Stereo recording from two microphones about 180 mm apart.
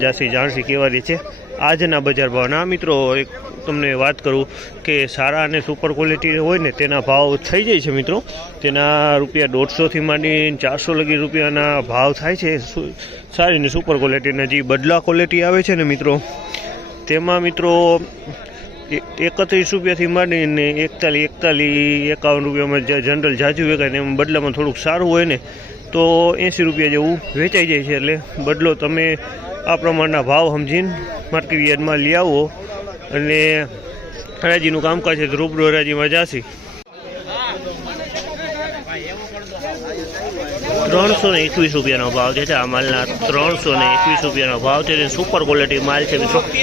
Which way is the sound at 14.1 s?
10° right (ahead or behind).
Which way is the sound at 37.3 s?
85° right.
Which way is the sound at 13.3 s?
30° right (ahead or behind).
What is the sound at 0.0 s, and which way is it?
A man's voice, 10° right (ahead or behind).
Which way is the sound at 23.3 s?
5° right (ahead or behind).